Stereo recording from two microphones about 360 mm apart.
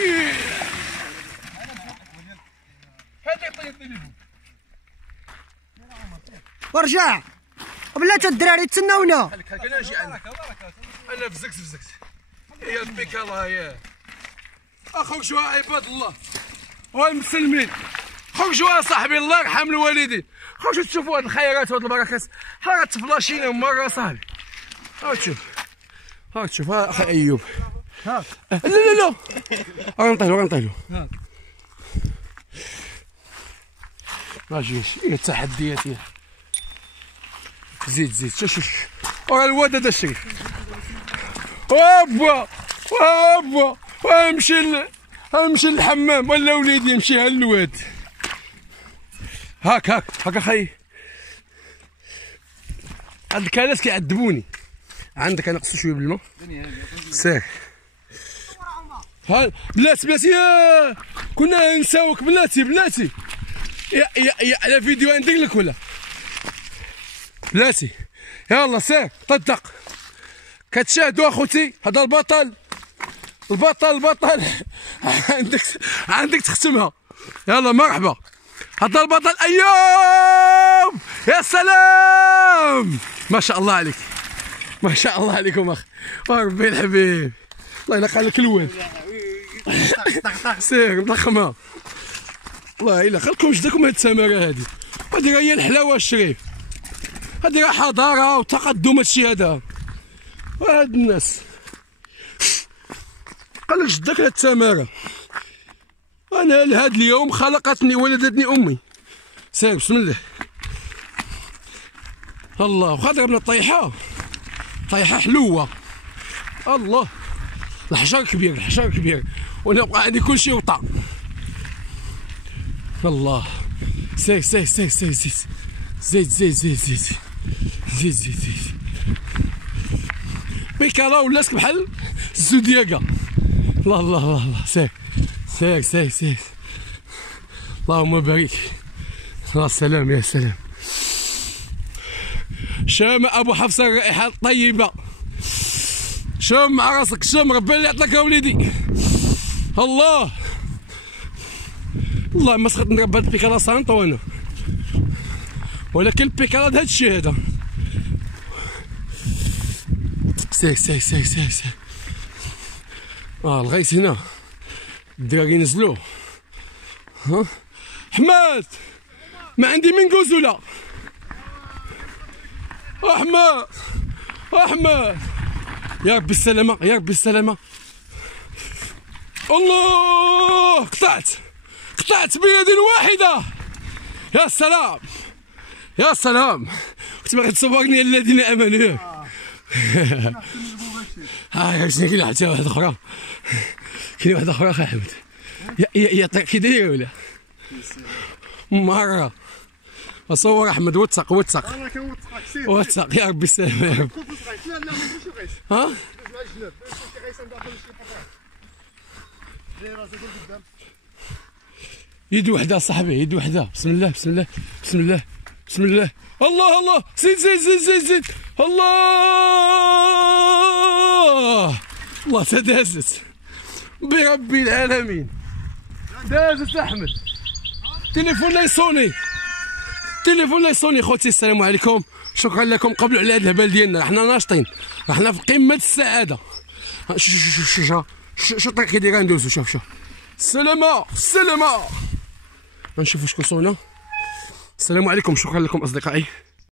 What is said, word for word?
ورجع بلاتي الدراري تسناونا. انا نجي انا انا فزكت فزكت هي البيكا الله هي اخوك شو عباد الله والمسلمين. خوك شو صاحبي الله يرحم الوالدين. خوك شو تشوفوا هاد الخيرات وهاد البركات ها تفلاشينا مره صاحبي. ها تشوف ها تشوف ها اخي ايوب. ها لا لا لا غنطيلو غنطيلو ها ما جيش. هي التحديات هي زيد زيد شوف ورا الواد هذا الشريف هوبا هوبا غنمشي غنمشي للحمام ولا وليدي يمشي ها للواد. هاك هاك هاك اخي هاد الكالاس كيعذبوني. عندك انا قصو شويه بالماء سير. ها بلاتي بلاتي يا كنا نساوك بلاتي بلاتي يا يا يا على فيديو ندير لك ولا بلاتي يلا سير طدق. كتشاهدوا اخوتي هذا البطل البطل البطل عندك عندك تختمها. يلا مرحبا هذا البطل ايوب. يا سلام ما شاء الله عليك ما شاء الله عليكم اخي وربي الحبيب الله ينقع لك الواد. سير ضخمه والله الا خلكم جدكم هاد التماره هادي. هادي هي الحلاوه الشريف. هادي راه حضاره وتقدم هادشي هذا. وهاد الناس قال لك جدك هاد التماره. انا لهاد اليوم خلقتني ولدتني امي. سير بسم الله الله. وخا ضربنا الطيحه طيحه حلوه الله. الحجر كبير الحجر كبير وانا بقى عندي كلشي وطا الله. سير سير سير سير زيد زيد زيد زيد زيد زيد زيد زيد بيكالا ولاتك بحال الزودياكا. الله الله الله الله. سير سير سير سير اللهم بارك. يا سلام يا سلام. شام ابو حفصه الرائحه الطيبه. شام مع راسك شام ربي اللي يعطيك وليدي. الله والله ما سخط نربى هاد البيكالا سانطو انا ولكن البيكالا هاد الشيء هذا. سير سير سير سير سير. اه الغيث هنا الدراري نزلوه. ها حماد ما عندي منقوز ولا احمد احمد يا ربي السلامه يا ربي السلامه. الله قطعت قطعت بيد واحده. يا سلام يا سلام. كنت باغي تصورني الذين امنوا ياك. ها شنو كاين حتى واحده اخرى كاين واحده اخرى اخي احمد. يا يا كي داير ولا مره صور احمد وثق وثق انا كنوثقك سير وثق. يا ربي السلامه يا ربي. لا لا ماشي غيس ها مع الجناب ماشي غيس ندخل شي حرام داير راسك قدام. يد وحده صاحبي يد وحده. بسم الله بسم الله بسم الله بسم الله. الله الله زيد زيد زيد زيد زيد. الله الله تدازت بربي العالمين. دازت احمد تليفون لا يصوني تليفون لا يصوني. خوتي السلام عليكم شكرا لكم. قبلوا على هذا الهبال ديالنا حنا ناشطين حنا في قمه السعاده. شوف شوف شوف شوف شو الطريق كيدير ندوزو. شوف شوف السلامه السلامه. نشوفوا شكون صونا. السلام عليكم شكرا لكم اصدقائي.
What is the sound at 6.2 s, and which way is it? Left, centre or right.
Speech, centre.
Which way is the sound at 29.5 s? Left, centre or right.
Centre.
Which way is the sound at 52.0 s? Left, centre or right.
Centre.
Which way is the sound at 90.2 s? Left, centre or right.
Centre.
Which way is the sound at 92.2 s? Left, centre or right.
Centre.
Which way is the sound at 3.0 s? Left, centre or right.
Centre.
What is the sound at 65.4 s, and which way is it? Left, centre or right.
Speech, left.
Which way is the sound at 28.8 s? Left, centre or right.
Centre.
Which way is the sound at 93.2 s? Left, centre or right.
Left.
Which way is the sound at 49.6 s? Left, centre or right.
Centre.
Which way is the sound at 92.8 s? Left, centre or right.
Left.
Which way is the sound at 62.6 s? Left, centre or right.
Left.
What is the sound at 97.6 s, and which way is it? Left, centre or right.
A man's voice, centre.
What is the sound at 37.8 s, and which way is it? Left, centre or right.
Speech, centre.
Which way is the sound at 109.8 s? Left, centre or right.
Centre.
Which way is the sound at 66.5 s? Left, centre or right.
Centre.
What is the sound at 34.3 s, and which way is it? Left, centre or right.
Speech, centre.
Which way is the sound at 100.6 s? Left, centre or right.
Left.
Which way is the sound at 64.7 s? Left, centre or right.
Centre.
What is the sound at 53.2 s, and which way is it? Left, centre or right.
A man's voice, centre.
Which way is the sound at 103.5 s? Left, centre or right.
Centre.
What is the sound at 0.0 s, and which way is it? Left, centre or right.
Splash, centre.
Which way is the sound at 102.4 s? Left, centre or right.
Left.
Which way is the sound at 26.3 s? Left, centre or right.
Centre.